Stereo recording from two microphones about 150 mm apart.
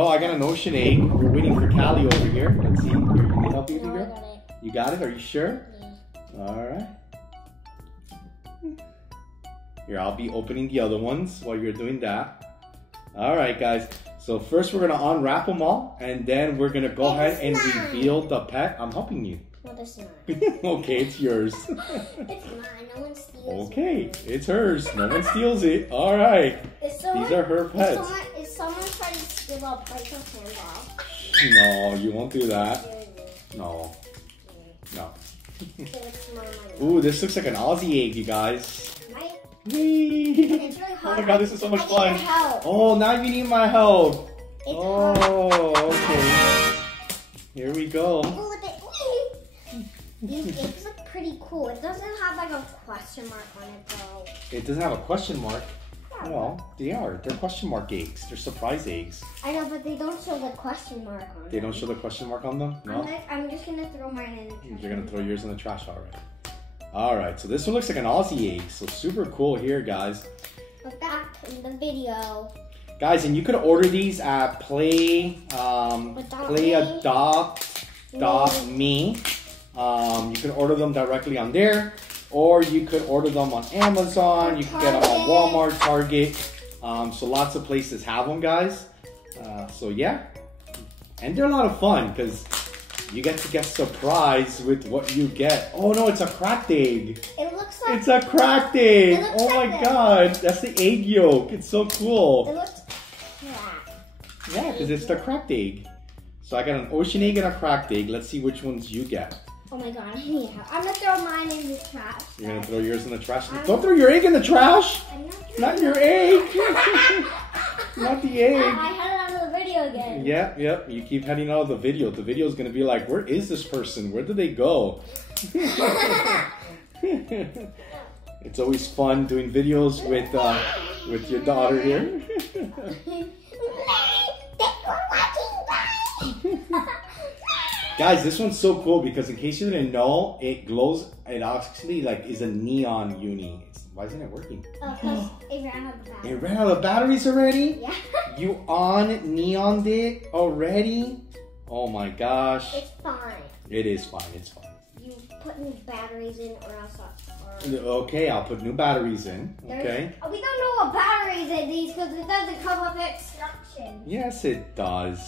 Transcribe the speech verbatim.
Oh, I got an ocean egg. We're waiting for Callie over here. Let's see. Here, you need help, baby girl? You got it? Are you sure? Yeah. Alright. Here, I'll be opening the other ones while you're doing that. Alright, guys. So first we're going to unwrap them all, and then we're going to go it's ahead and mine. reveal the pet. I'm helping you. No, that's mine. Okay, it's yours. It's mine. No one steals Okay, it. it's hers. No one steals it. Alright. These are her pets. If someone, if someone tries to steal, I'll break her hand off. No, you won't do that. No. No. Ooh, this looks like an Aussie egg, you guys. Right? It's really hard. Oh my god, this is so much fun. Oh, now you need my help. It's oh, hard. Okay. Here we go. These eggs look pretty cool. It doesn't have like a question mark on it though. It doesn't have a question mark? Yeah. Well, they are. They're question mark eggs. They're surprise eggs. I know, but they don't show the question mark on them. They don't show the question mark on them? No? I'm, like, I'm just going to throw mine in the trash. You're going to throw yours in the trash, alright. Alright, so this one looks like an Aussie egg. So super cool here, guys. Look back in the video. Guys, and you could order these at play, um, play adopt dot me. Um, you can order them directly on there, or you could order them on Amazon. You can get them on Walmart, Target. Um, so lots of places have them, guys. Uh, so yeah, and they're a lot of fun because you get to get surprised with what you get. Oh no, it's a cracked egg. It looks like it's a cracked egg. Oh my like god, that's the egg yolk. It's so cool. It looks cracked. Yeah, because it's the cracked egg. So I got an ocean egg and a cracked egg. Let's see which ones you get. Oh my god, I need help. I'm gonna throw mine in the trash. You're gonna throw yours in the trash? I'm Don't throw your egg in the trash! I'm not, not your egg! Not the egg! I, I had it out of the video again. Yep, yep. You keep heading out of the video. The video is gonna be like, where is this person? Where did they go? It's always fun doing videos with uh, with your daughter here. Guys, this one's so cool because in case you didn't know, it glows. It actually like is a neon uni. It's, why isn't it working? Oh, because it ran out of batteries. It ran out of batteries already? Yeah. You on neoned it already? Oh my gosh. It's fine. It is fine. It's fine. You put new batteries in, or else I'll... Okay, I'll put new batteries in. Okay. Oh, we don't know what batteries it needs because it doesn't come with instructions. Yes, it does.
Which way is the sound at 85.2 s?
25° left (ahead or behind).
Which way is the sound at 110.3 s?
25° left (ahead or behind).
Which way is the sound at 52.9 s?
25° left (ahead or behind).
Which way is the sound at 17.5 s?
20° left (ahead or behind).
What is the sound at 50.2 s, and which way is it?
Speech, 5° left (ahead or behind).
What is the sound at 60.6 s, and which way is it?
A child's voice, 20° left (ahead or behind).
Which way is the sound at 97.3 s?
25° left (ahead or behind).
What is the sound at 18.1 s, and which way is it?
Speech, 10° left (ahead or behind).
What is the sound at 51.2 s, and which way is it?
A child's voice, 25° left (ahead or behind).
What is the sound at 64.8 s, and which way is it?
Speech, centre (ahead or behind).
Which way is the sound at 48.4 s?
25° left (ahead or behind).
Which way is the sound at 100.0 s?
10° left (ahead or behind).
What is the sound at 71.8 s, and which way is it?
Speech, 30° left (ahead or behind).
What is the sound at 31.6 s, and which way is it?
Speech, 10° left (ahead or behind).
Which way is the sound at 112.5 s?
5° left (ahead or behind).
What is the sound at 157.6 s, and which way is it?
Speech, 5° left (ahead or behind).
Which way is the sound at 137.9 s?
10° left (ahead or behind).